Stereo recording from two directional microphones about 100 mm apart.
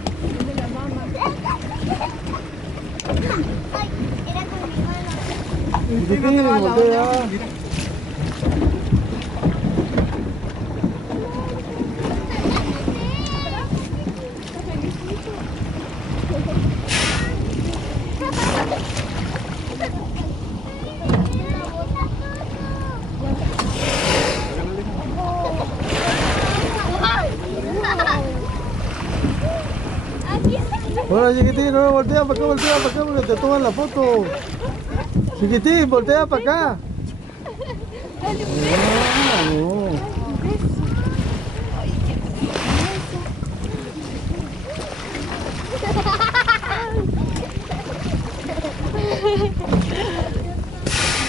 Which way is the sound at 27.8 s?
Centre (ahead or behind).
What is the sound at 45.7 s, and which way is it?
Splash, 5° right (ahead or behind).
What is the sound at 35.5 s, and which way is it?
Speech, 40° right (ahead or behind).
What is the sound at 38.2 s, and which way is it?
Speech, 15° left (ahead or behind).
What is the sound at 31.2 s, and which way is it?
Speech, 40° right (ahead or behind).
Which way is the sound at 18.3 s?
Centre (ahead or behind).